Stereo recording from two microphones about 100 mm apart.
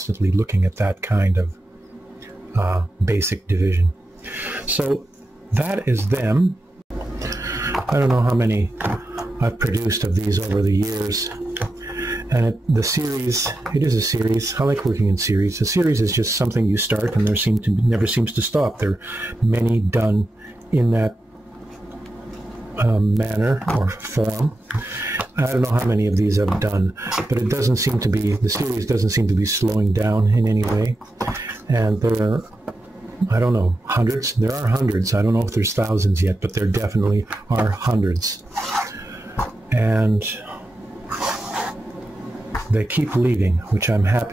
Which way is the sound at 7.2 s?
35° right (ahead or behind).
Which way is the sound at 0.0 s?
30° right (ahead or behind).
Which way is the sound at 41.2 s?
10° right (ahead or behind).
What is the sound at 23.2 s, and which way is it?
Speech, 20° right (ahead or behind).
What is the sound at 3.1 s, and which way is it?
Speech, 25° right (ahead or behind).